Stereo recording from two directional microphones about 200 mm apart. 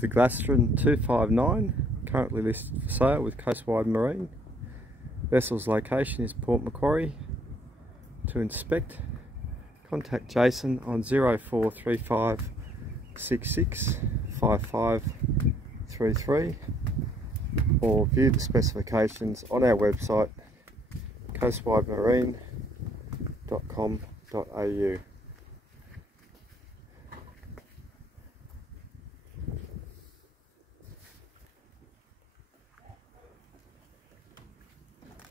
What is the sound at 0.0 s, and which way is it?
Speech, 10° right (ahead or behind).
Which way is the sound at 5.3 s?
10° right (ahead or behind).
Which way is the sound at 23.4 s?
15° right (ahead or behind).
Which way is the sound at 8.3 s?
10° right (ahead or behind).